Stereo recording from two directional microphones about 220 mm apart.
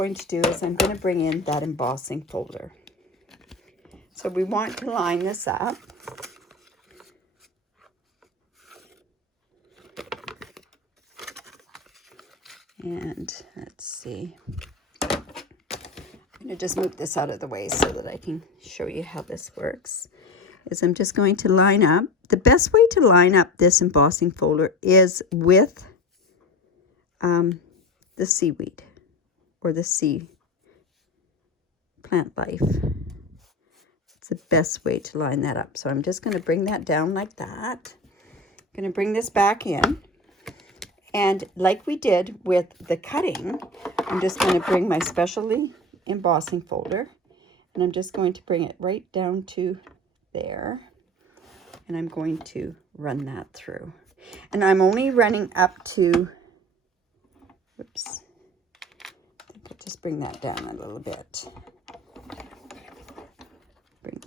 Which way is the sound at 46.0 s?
20° right (ahead or behind).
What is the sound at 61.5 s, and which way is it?
Ratchet, centre (ahead or behind).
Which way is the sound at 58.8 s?
Centre (ahead or behind).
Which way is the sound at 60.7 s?
20° left (ahead or behind).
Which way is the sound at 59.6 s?
20° left (ahead or behind).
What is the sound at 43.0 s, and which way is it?
Speech, 10° left (ahead or behind).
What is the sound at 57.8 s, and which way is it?
Speech, centre (ahead or behind).